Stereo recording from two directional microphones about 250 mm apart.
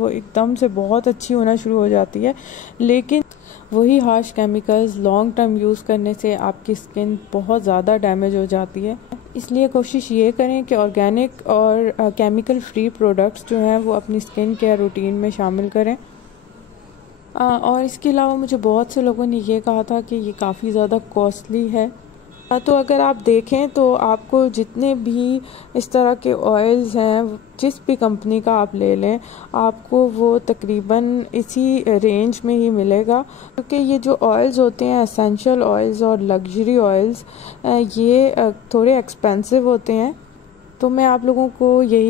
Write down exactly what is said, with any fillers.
वो एकदम से बहुत अच्छी होना शुरू हो जाती है। लेकिन वही harsh chemicals long term use करने से आपकी स्किन बहुत ज़्यादा डैमेज हो जाती है। इसलिए कोशिश ये करें कि ऑर्गेनिक और केमिकल फ्री प्रोडक्ट्स जो हैं वो अपनी स्किन केयर रूटीन में शामिल करें। आ, और इसके अलावा मुझे बहुत से लोगों ने ये कहा था कि ये काफ़ी ज़्यादा कॉस्टली है। तो अगर आप देखें तो आपको जितने भी इस तरह के ऑयल्स हैं जिस भी कंपनी का आप ले लें, आपको वो तकरीबन इसी रेंज में ही मिलेगा। क्योंकि ये जो ऑयल्स होते हैं एसेंशियल ऑयल्स और लग्जरी ऑयल्स, ये थोड़े एक्सपेंसिव होते हैं। तो मैं आप लोगों को यही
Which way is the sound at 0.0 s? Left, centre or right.
Left.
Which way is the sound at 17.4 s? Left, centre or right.
Left.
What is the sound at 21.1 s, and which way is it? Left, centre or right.
Speech, left.